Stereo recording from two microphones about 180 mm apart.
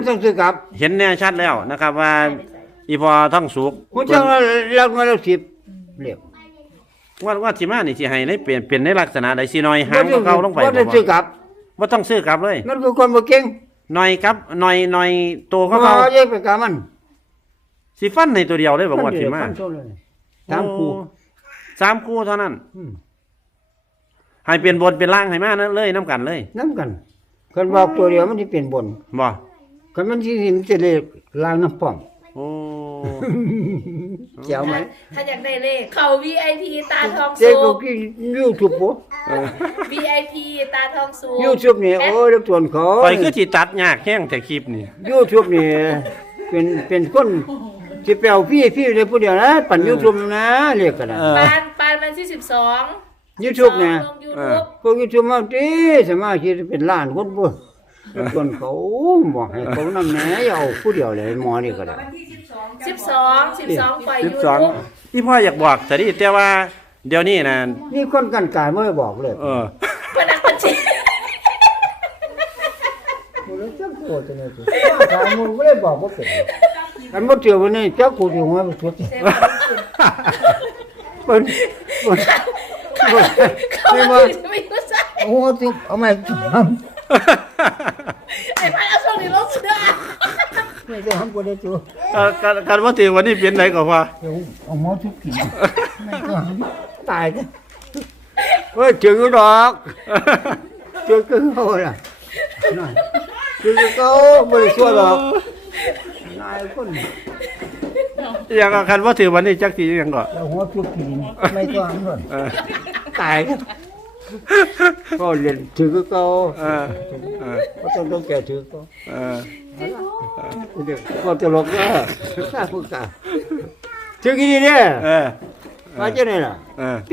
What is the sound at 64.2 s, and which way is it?
Speech, 15° left (ahead or behind).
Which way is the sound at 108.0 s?
80° left.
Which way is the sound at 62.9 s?
80° left.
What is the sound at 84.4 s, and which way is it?
A woman's voice, 65° left (ahead or behind).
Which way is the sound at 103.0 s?
80° left.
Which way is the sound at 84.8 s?
65° left (ahead or behind).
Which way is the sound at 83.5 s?
75° left (ahead or behind).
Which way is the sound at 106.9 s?
75° left (ahead or behind).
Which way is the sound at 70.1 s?
75° left (ahead or behind).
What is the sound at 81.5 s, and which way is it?
A man's voice, 75° left (ahead or behind).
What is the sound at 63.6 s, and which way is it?
A woman's voice, 75° left (ahead or behind).